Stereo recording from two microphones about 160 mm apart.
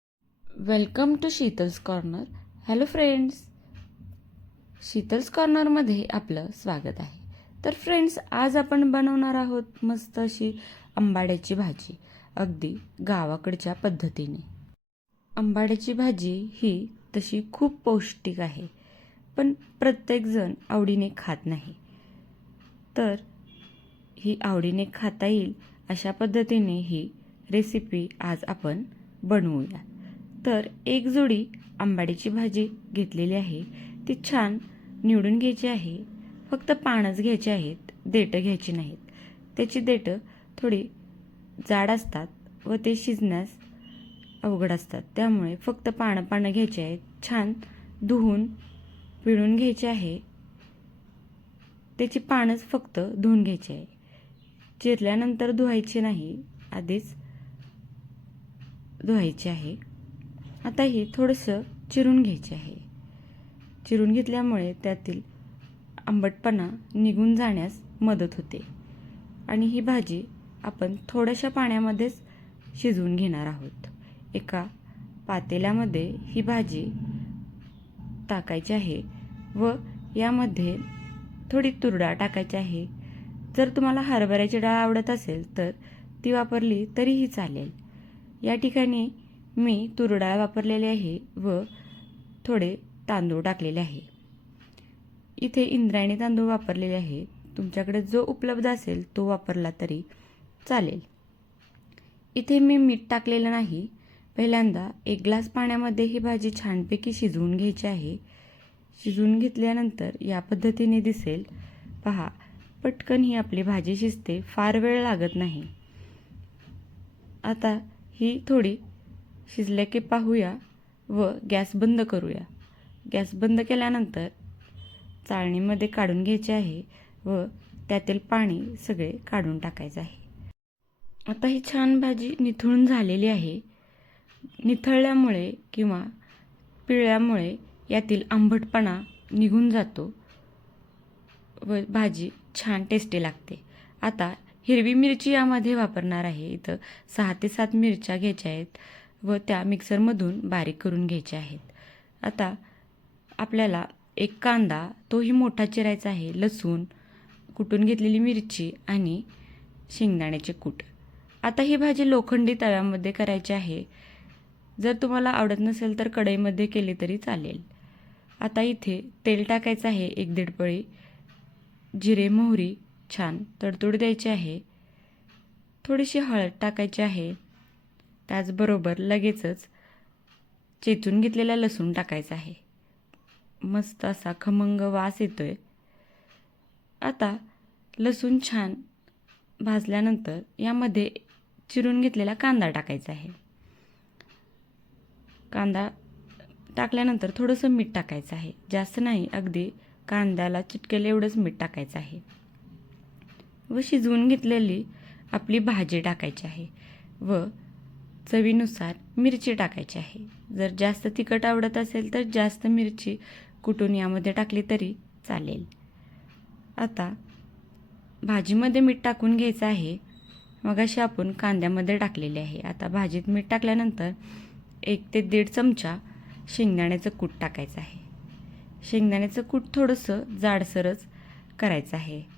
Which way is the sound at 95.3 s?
15° left (ahead or behind).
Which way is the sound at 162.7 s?
Centre (ahead or behind).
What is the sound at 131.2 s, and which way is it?
A woman's voice, 10° left (ahead or behind).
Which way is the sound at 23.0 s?
15° left (ahead or behind).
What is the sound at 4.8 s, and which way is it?
A woman's voice, 20° left (ahead or behind).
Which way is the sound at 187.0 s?
5° left (ahead or behind).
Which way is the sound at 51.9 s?
15° left (ahead or behind).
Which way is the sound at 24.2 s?
15° left (ahead or behind).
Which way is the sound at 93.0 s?
10° left (ahead or behind).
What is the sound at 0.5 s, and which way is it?
A woman's voice, 25° left (ahead or behind).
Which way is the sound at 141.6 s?
5° left (ahead or behind).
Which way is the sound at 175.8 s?
5° left (ahead or behind).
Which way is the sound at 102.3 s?
15° left (ahead or behind).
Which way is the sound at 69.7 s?
15° left (ahead or behind).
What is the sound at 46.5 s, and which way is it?
A woman's voice, 15° left (ahead or behind).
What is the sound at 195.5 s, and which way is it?
A woman's voice, 5° left (ahead or behind).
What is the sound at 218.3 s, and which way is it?
A woman's voice, 5° left (ahead or behind).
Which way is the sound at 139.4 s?
5° left (ahead or behind).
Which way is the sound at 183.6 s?
Centre (ahead or behind).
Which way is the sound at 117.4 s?
10° left (ahead or behind).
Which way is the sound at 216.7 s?
10° left (ahead or behind).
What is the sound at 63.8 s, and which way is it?
A woman's voice, 15° left (ahead or behind).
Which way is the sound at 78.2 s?
15° left (ahead or behind).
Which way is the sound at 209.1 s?
Centre (ahead or behind).